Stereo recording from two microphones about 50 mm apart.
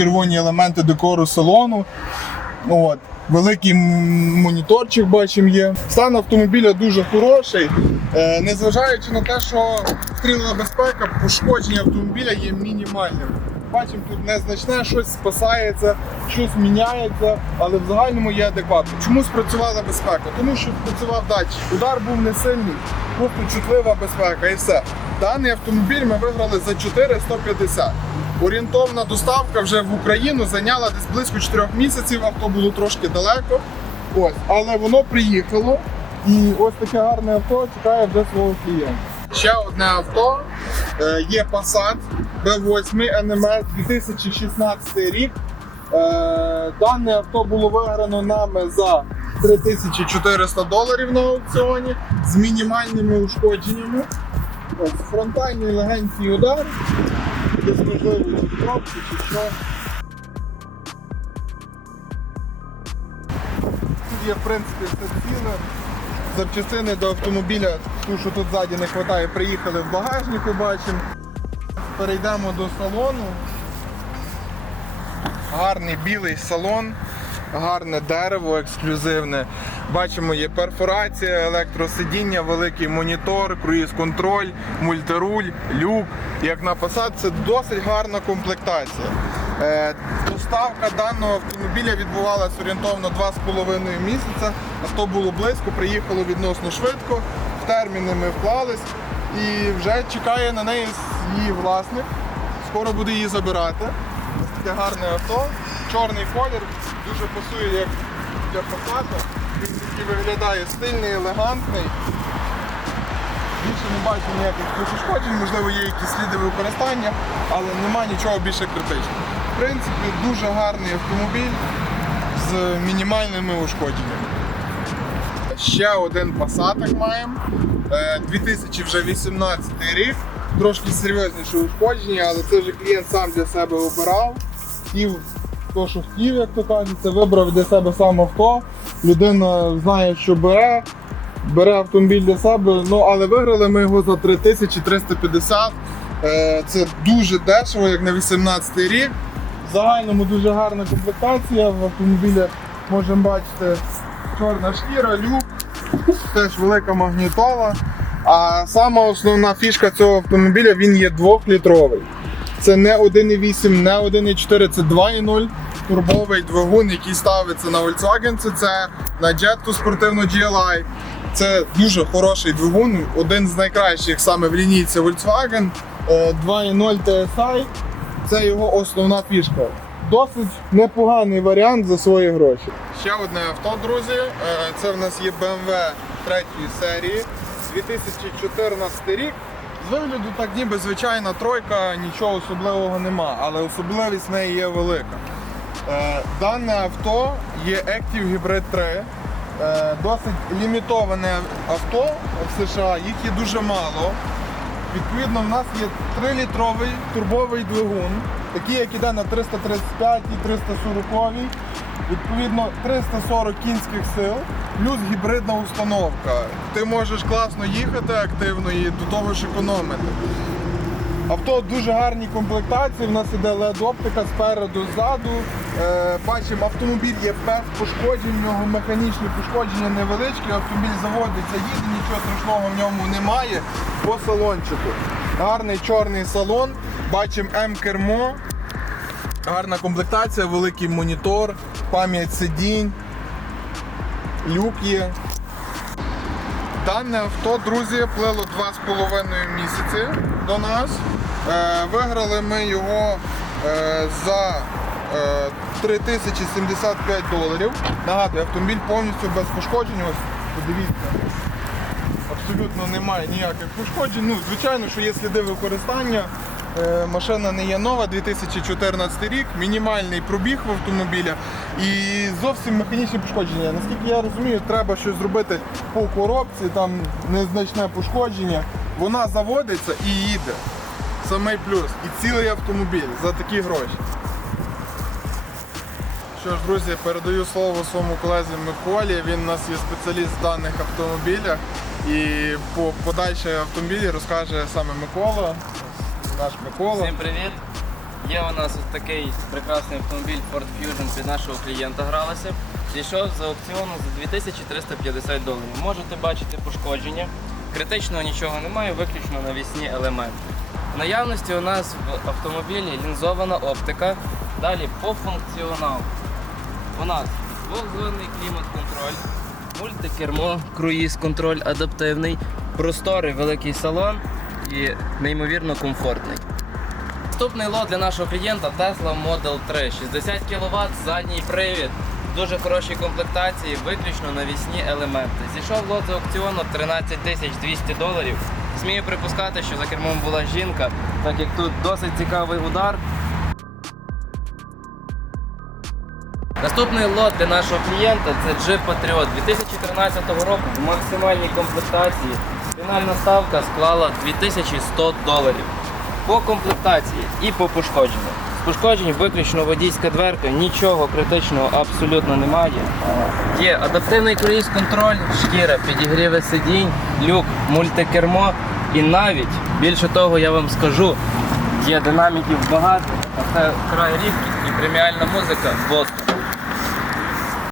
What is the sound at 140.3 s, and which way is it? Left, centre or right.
Speech, left.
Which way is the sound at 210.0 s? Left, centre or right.
Left.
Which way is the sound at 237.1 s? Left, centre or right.
Left.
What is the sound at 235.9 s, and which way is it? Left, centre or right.
Speech, left.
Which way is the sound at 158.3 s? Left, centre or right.
Left.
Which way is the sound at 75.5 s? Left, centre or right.
Centre.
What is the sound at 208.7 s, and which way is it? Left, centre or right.
Speech, left.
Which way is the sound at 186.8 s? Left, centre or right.
Left.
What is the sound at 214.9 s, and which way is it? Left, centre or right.
Speech, left.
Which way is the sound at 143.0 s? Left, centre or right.
Left.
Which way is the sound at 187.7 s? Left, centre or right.
Left.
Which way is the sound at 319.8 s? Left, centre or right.
Centre.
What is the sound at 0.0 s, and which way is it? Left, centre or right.
Speech, left.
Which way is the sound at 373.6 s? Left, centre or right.
Centre.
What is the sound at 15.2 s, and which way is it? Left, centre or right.
Speech, left.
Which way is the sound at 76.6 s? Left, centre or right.
Left.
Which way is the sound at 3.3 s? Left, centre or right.
Left.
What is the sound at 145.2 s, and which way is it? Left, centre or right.
Speech, left.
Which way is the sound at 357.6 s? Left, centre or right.
Centre.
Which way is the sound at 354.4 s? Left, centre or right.
Centre.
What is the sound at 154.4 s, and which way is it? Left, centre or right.
Speech, centre.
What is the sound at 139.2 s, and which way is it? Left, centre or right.
Speech, left.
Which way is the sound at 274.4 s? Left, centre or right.
Left.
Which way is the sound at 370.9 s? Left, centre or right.
Centre.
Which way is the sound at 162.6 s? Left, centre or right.
Left.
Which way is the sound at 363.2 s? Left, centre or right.
Centre.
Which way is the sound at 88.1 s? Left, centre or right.
Centre.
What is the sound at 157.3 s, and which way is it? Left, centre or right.
Speech, centre.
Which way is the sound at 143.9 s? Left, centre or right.
Left.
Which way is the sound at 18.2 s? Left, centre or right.
Left.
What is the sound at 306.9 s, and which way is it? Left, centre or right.
Speech, centre.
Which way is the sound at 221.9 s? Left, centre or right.
Left.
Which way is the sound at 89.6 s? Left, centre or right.
Left.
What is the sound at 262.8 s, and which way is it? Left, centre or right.
Speech, left.